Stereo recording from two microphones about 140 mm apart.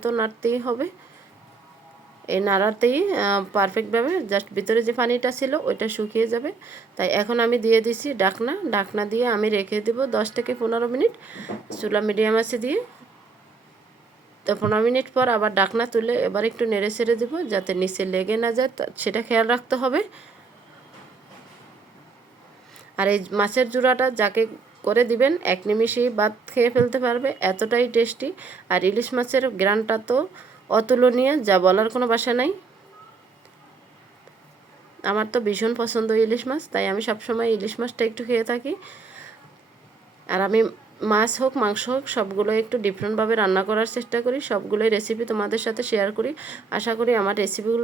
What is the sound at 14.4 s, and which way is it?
A woman's voice, 10° right (ahead or behind).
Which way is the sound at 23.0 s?
10° right (ahead or behind).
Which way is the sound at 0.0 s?
15° right (ahead or behind).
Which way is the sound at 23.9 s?
15° right (ahead or behind).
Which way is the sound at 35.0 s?
10° right (ahead or behind).